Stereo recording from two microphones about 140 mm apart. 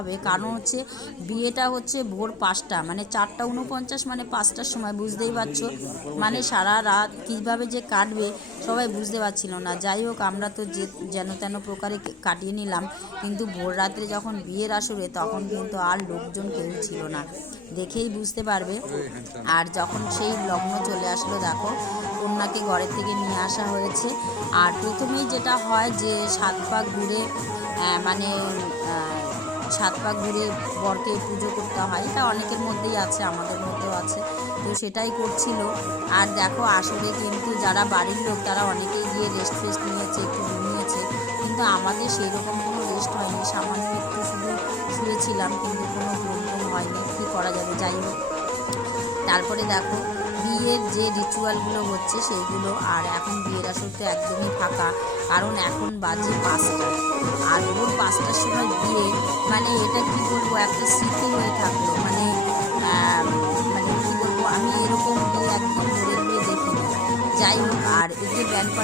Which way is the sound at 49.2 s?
25° left (ahead or behind).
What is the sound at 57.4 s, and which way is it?
Speech, 25° left (ahead or behind).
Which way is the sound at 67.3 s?
25° left (ahead or behind).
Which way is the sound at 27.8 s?
30° left (ahead or behind).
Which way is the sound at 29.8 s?
25° left (ahead or behind).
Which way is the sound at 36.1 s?
25° left (ahead or behind).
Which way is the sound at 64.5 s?
25° left (ahead or behind).